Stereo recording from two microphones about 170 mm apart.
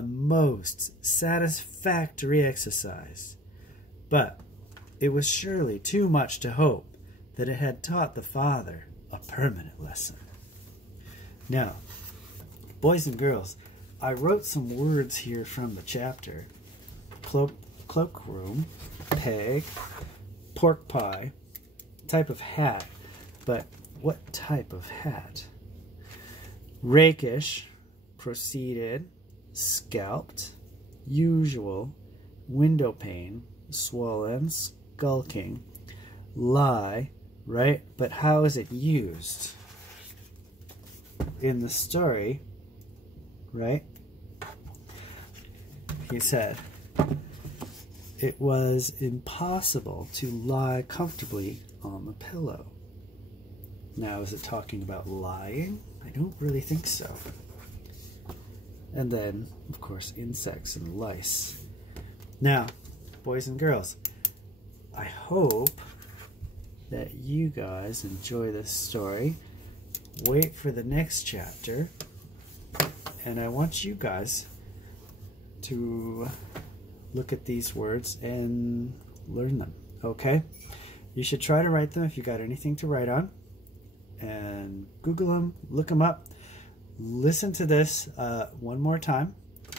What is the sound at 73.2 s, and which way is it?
Speech, 45° left (ahead or behind).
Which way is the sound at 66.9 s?
20° left (ahead or behind).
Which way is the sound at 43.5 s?
35° left (ahead or behind).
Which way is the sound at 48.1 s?
40° left (ahead or behind).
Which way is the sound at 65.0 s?
45° left (ahead or behind).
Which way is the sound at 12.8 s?
40° left (ahead or behind).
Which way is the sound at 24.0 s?
20° left (ahead or behind).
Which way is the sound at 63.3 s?
45° left (ahead or behind).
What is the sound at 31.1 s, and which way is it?
Speech, 25° left (ahead or behind).